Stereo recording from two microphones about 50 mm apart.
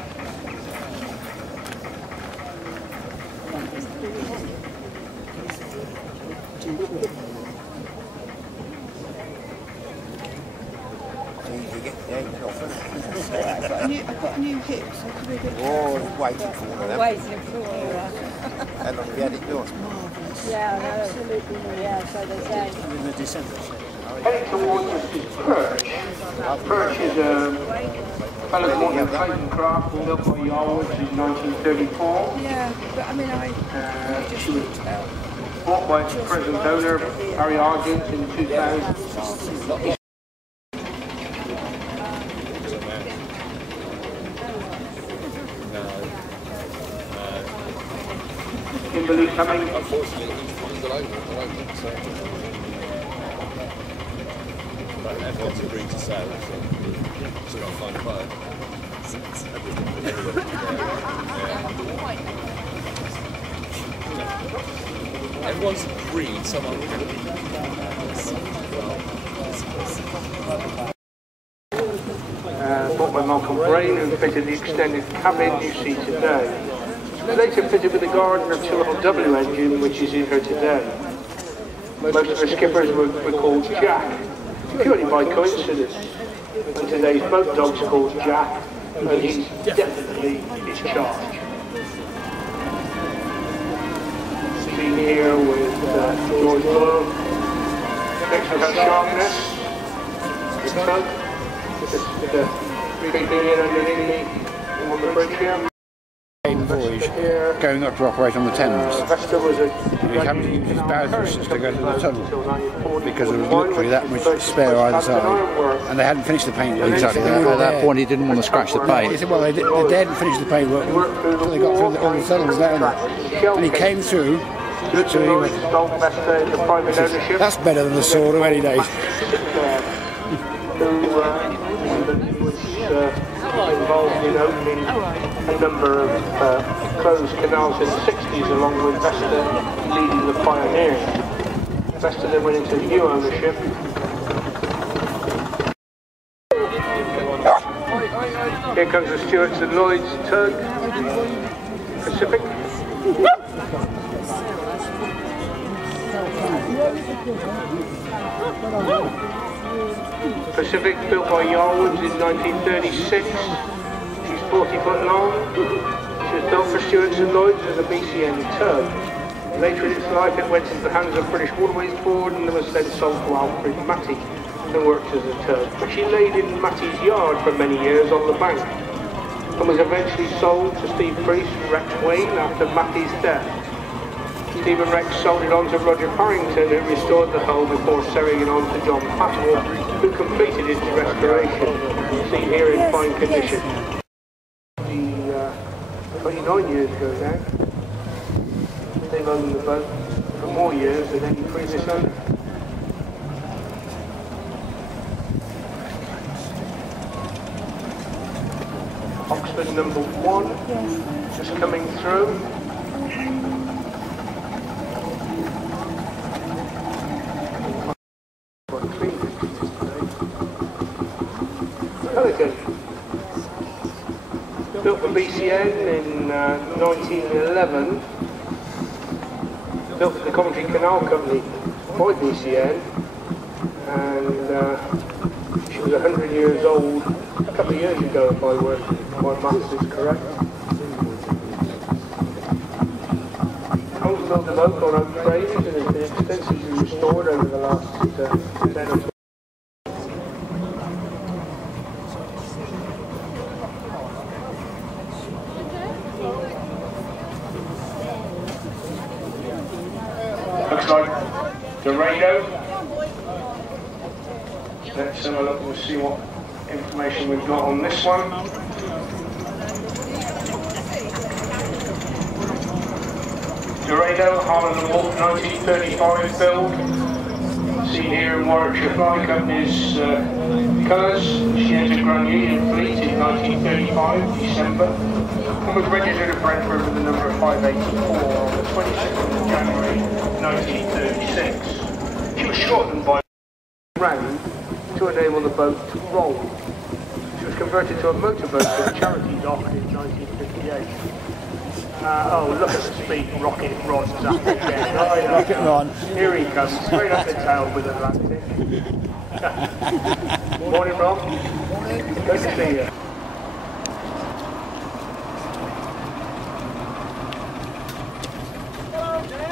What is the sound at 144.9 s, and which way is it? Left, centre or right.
Engine, centre.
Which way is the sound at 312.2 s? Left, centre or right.
Centre.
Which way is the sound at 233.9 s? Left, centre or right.
Centre.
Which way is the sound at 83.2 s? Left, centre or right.
Right.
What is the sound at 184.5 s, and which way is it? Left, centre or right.
Speech, centre.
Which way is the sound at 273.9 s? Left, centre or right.
Centre.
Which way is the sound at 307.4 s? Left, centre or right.
Centre.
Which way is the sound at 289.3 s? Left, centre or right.
Centre.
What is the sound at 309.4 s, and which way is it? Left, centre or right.
Speech, centre.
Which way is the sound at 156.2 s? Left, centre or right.
Centre.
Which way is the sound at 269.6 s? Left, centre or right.
Centre.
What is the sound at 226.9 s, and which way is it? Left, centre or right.
Speech, centre.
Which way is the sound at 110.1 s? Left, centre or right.
Centre.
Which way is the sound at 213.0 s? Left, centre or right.
Centre.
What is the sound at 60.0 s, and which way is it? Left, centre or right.
Speech, centre.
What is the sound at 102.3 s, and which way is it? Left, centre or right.
Speech, centre.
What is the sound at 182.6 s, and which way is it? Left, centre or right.
Speech, centre.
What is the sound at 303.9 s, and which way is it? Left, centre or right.
Speech, centre.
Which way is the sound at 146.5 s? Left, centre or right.
Centre.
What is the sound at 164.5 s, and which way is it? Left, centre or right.
A man's voice, centre.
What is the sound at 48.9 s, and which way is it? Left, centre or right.
Speech, centre.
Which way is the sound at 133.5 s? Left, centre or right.
Centre.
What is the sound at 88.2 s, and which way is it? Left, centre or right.
Speech, centre.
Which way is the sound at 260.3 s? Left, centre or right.
Centre.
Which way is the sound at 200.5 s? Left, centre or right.
Centre.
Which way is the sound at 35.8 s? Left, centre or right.
Centre.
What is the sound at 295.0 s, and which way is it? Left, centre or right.
Boat, centre.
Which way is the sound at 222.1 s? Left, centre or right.
Centre.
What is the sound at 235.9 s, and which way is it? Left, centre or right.
Speech, centre.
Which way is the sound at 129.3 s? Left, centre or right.
Centre.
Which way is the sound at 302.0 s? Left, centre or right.
Centre.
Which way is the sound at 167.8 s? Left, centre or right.
Centre.